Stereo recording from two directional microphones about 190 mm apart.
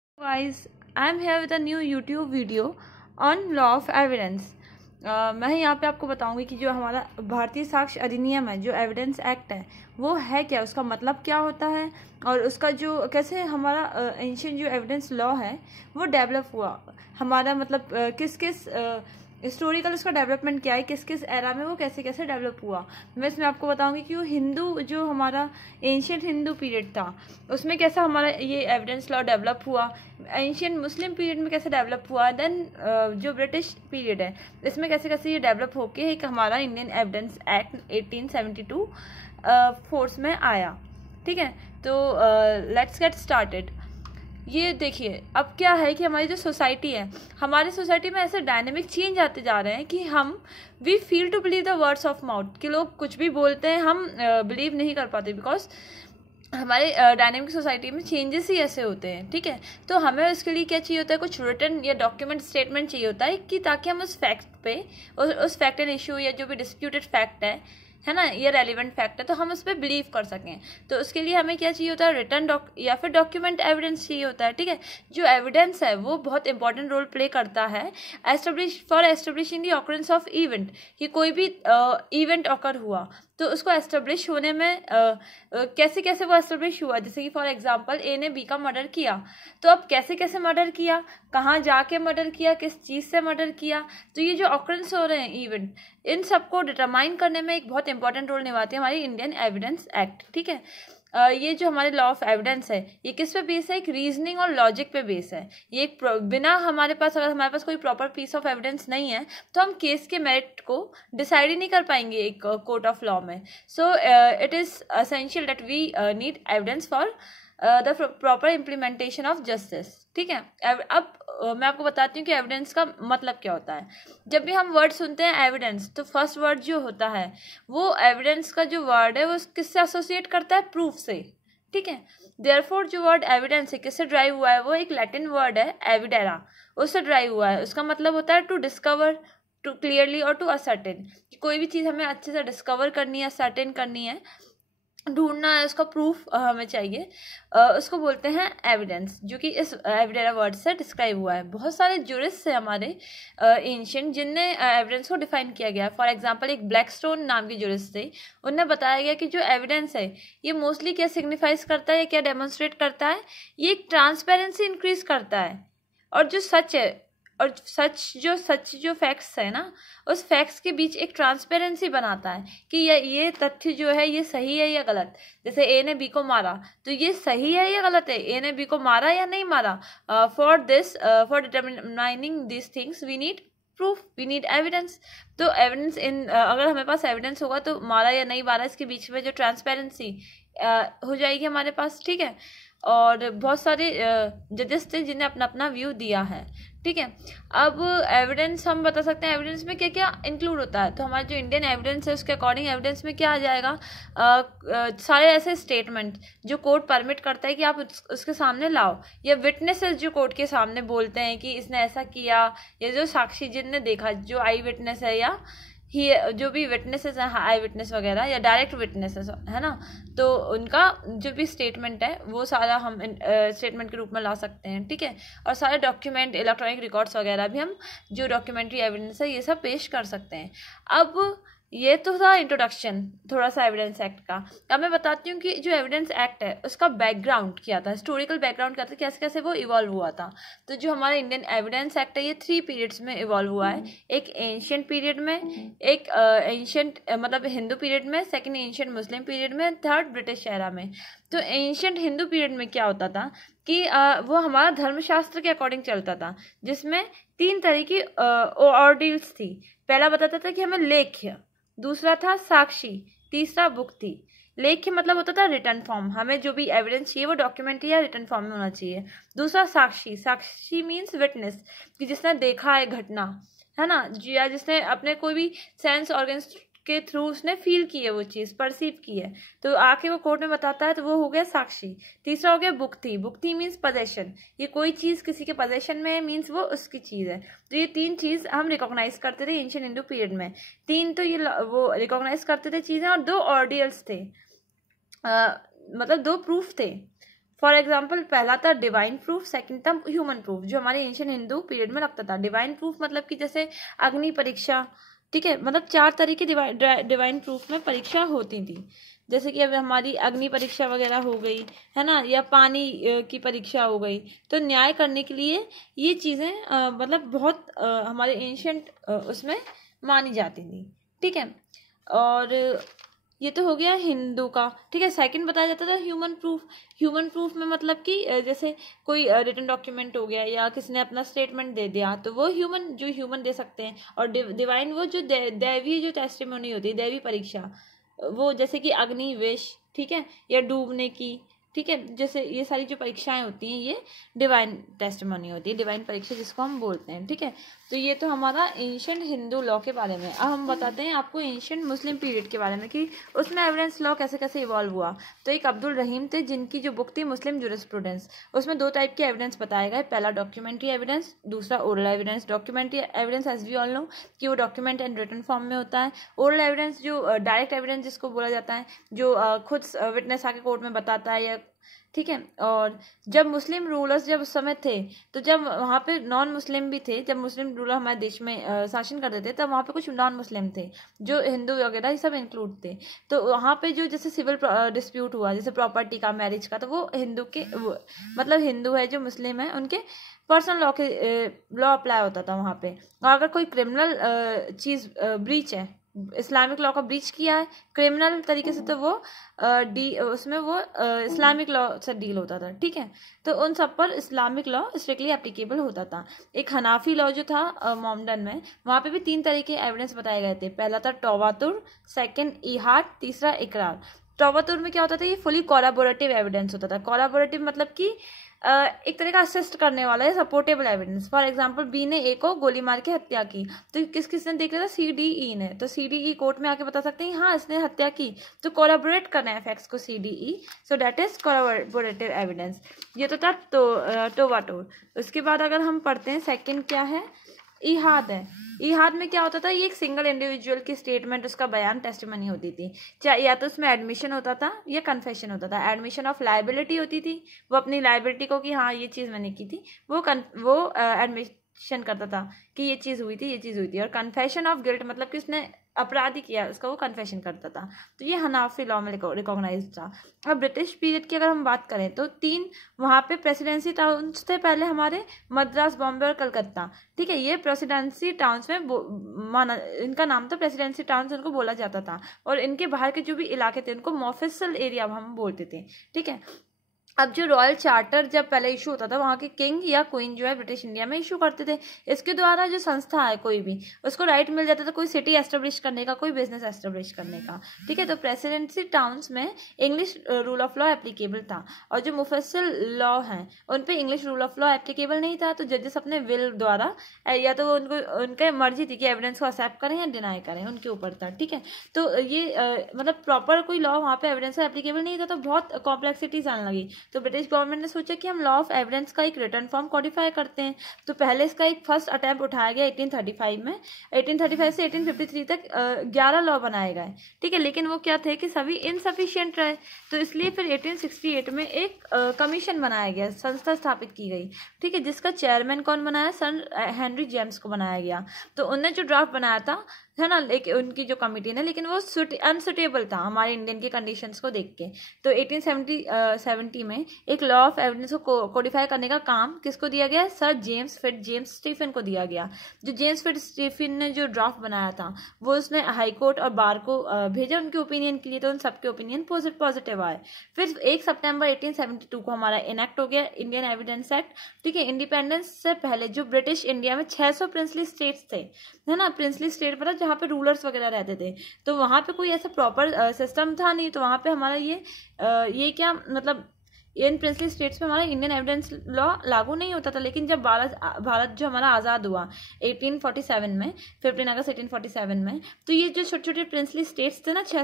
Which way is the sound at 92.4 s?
10° right (ahead or behind).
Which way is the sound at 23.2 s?
10° right (ahead or behind).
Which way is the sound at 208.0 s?
5° right (ahead or behind).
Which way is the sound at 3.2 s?
5° right (ahead or behind).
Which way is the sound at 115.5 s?
5° right (ahead or behind).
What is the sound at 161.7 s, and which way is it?
A woman's voice, centre (ahead or behind).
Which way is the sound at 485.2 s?
20° right (ahead or behind).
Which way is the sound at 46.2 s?
5° right (ahead or behind).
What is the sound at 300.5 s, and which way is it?
A woman's voice, 15° right (ahead or behind).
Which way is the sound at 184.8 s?
Centre (ahead or behind).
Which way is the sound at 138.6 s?
5° right (ahead or behind).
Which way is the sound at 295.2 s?
15° right (ahead or behind).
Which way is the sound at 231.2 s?
5° right (ahead or behind).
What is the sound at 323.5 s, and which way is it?
A woman's voice, 25° right (ahead or behind).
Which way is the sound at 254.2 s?
Centre (ahead or behind).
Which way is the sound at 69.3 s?
Centre (ahead or behind).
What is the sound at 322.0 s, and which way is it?
A woman's voice, 20° right (ahead or behind).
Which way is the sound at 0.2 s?
10° right (ahead or behind).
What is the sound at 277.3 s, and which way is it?
Speech, 5° right (ahead or behind).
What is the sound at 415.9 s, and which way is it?
A woman's voice, 20° right (ahead or behind).